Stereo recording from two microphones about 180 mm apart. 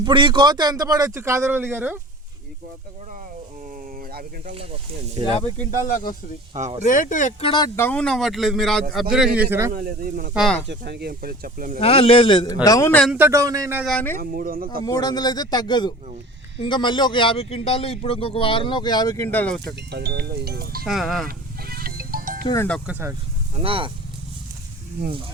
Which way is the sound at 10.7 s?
70° right (ahead or behind).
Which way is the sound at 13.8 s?
5° left (ahead or behind).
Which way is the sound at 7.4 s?
25° left (ahead or behind).